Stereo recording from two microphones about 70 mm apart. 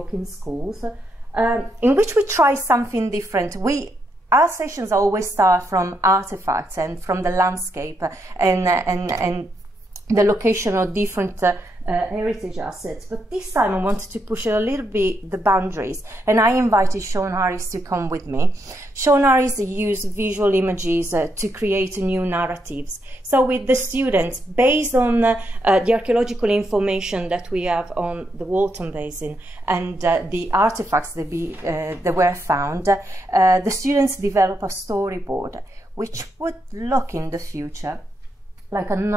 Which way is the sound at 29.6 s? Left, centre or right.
Right.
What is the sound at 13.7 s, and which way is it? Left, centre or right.
A woman's voice, right.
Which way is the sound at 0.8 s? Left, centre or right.
Right.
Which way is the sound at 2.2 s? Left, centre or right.
Right.